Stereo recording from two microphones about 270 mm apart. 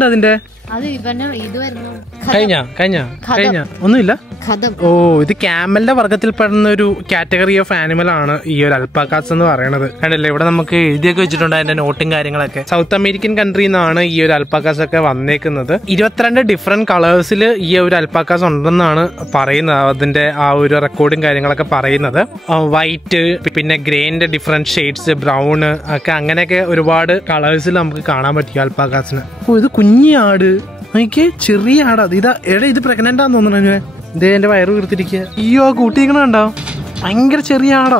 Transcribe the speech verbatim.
അതിന്റെ കഴിഞ്ഞ കഴിഞ്ഞ കഴിഞ്ഞ ഒന്നുമില്ല. ഓ, ഇത് ക്യാമലിന്റെ വർഗത്തിൽപ്പെടുന്ന ഒരു കാറ്റഗറി ഓഫ് ആനിമൽ ആണ് ഈ ഒരു അൽപാക്കാസ് എന്ന് പറയുന്നത്. കണ്ടല്ലേ, ഇവിടെ നമുക്ക് എഴുതിയൊക്കെ വെച്ചിട്ടുണ്ട് അതിന്റെ നോട്ടും കാര്യങ്ങളൊക്കെ. സൗത്ത് അമേരിക്കൻ കൺട്രിയിൽ നിന്നാണ് ഈ ഒരു അൽപാക്കാസ് ഒക്കെ വന്നേക്കുന്നത്. ഇരുപത്തിരണ്ട് ഡിഫറെന്റ് കളേഴ്സിൽ ഈ ഒരു അൽപാക്കാസ് ഉണ്ടെന്നാണ് പറയുന്നത്. അതിന്റെ ആ ഒരു റെക്കോർഡും കാര്യങ്ങളൊക്കെ പറയുന്നത് വൈറ്റ്, പിന്നെ ഗ്രേന്റെ ഡിഫറെന്റ് ഷെയ്ഡ്സ്, ബ്രൗൺ ഒക്കെ, അങ്ങനെയൊക്കെ ഒരുപാട് കളേഴ്സിൽ നമുക്ക് കാണാൻ പറ്റും അൽപാക്കാസിന്. ഓ, ഇത് കുഞ്ഞി ആട്, എനിക്ക് ചെറിയ ആടാ. ഇതാ എടാ, ഇത് പ്രഗ്നന്റ് ആന്ന് തോന്നുന്നു. ഇതേ എന്റെ വയറ് വീർത്തിരിക്കുക. അയ്യോ, കൂട്ടിയിരിക്കണ കണ്ടോ, ഭയങ്കര ചെറിയ ആടാ.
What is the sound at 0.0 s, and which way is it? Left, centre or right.
Speech, centre.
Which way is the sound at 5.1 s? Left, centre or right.
Centre.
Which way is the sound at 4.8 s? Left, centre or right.
Left.